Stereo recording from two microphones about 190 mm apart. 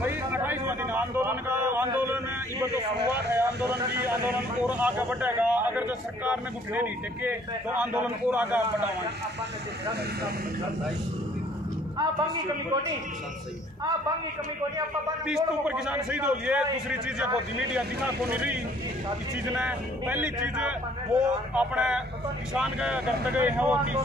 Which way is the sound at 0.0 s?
10° right (ahead or behind).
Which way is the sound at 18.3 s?
5° right (ahead or behind).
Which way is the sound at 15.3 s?
5° right (ahead or behind).